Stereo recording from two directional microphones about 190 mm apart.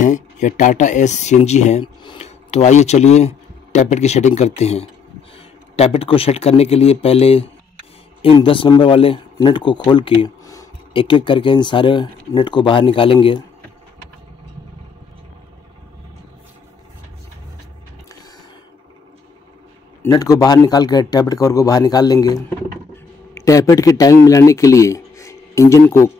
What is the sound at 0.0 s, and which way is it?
Speech, 40° left (ahead or behind).